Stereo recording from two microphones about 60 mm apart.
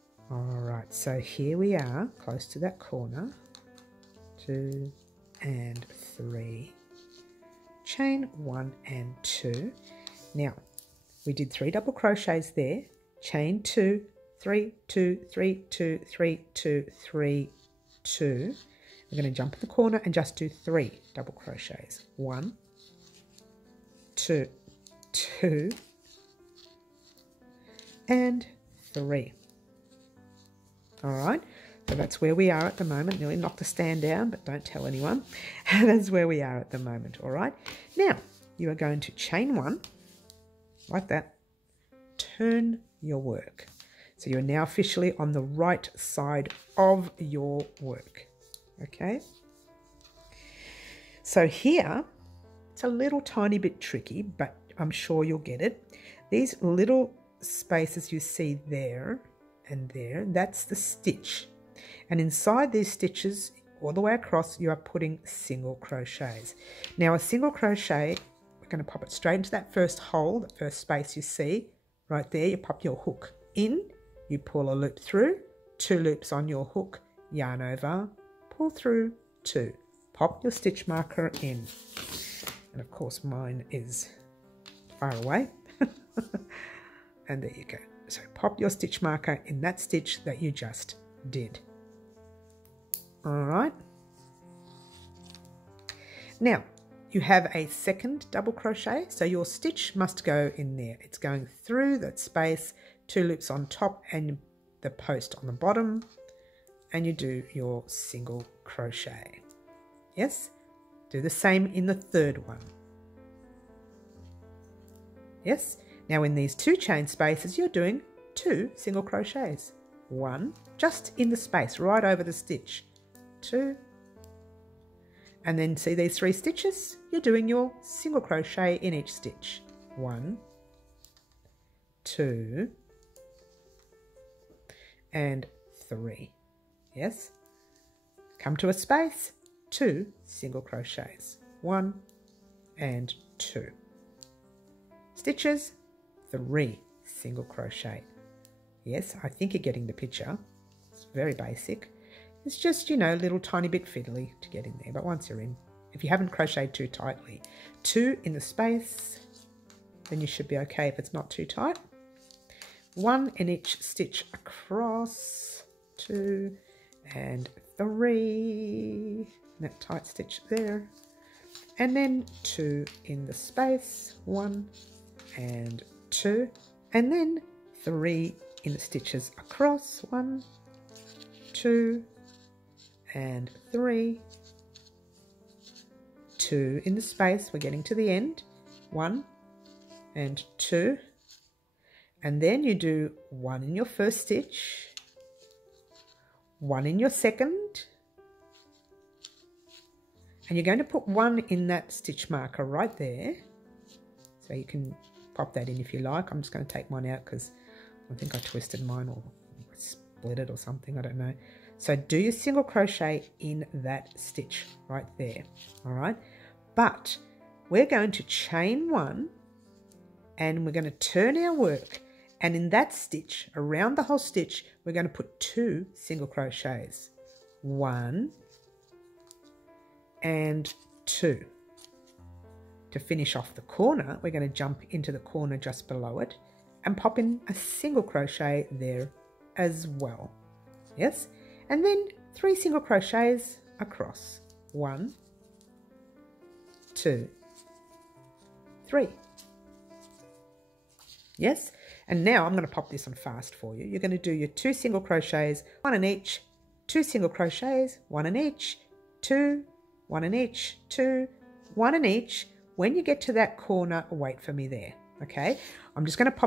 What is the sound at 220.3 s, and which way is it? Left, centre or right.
Speech, centre.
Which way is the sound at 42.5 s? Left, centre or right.
Centre.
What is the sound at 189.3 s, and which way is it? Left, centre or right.
Music, centre.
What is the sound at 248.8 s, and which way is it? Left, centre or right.
Speech, right.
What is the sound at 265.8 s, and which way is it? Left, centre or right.
Speech, centre.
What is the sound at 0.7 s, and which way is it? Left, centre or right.
Speech, centre.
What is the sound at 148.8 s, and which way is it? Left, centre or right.
Speech, centre.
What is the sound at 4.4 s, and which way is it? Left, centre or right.
Music, centre.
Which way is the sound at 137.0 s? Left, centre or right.
Centre.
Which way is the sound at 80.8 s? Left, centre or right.
Centre.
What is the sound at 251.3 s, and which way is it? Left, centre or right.
Speech, right.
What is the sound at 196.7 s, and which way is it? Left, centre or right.
Speech, right.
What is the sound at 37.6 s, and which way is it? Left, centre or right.
Speech, right.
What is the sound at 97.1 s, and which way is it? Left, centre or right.
Speech, centre.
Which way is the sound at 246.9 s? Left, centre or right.
Right.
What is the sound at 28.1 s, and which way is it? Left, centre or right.
Speech, centre.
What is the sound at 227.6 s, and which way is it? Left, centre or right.
Speech, right.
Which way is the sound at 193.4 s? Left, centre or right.
Right.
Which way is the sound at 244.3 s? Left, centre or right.
Right.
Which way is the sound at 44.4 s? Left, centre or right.
Centre.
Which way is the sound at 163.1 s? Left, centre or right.
Right.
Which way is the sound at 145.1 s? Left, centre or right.
Centre.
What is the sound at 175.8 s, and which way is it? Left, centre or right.
Speech, right.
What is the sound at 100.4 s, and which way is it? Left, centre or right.
Speech, right.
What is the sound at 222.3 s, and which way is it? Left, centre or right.
Speech, centre.